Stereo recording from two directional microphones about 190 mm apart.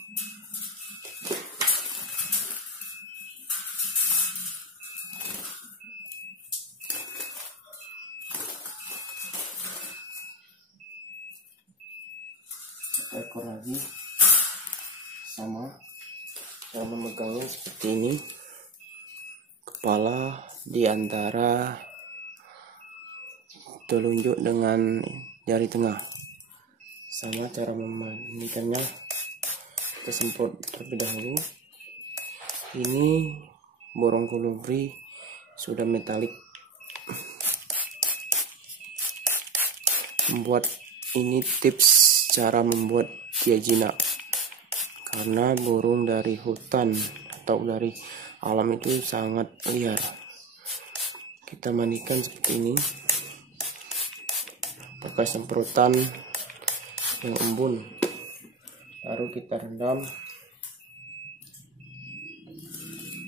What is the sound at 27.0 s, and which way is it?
Speech, 45° right (ahead or behind).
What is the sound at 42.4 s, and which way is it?
Speech, 45° right (ahead or behind).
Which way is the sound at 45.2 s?
40° right (ahead or behind).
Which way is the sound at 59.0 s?
30° right (ahead or behind).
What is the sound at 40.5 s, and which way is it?
Speech, 50° right (ahead or behind).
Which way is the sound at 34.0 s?
50° right (ahead or behind).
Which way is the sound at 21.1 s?
40° right (ahead or behind).